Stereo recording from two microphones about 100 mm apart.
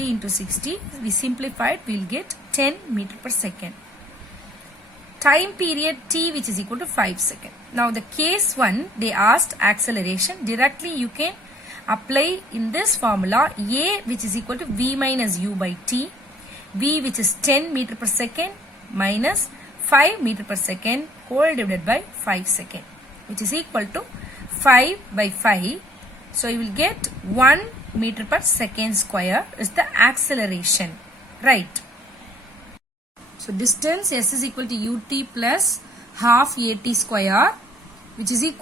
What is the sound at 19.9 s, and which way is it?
Speech, 25° right (ahead or behind).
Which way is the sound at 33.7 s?
35° right (ahead or behind).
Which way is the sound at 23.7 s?
20° right (ahead or behind).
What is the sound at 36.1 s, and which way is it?
A woman's voice, 35° right (ahead or behind).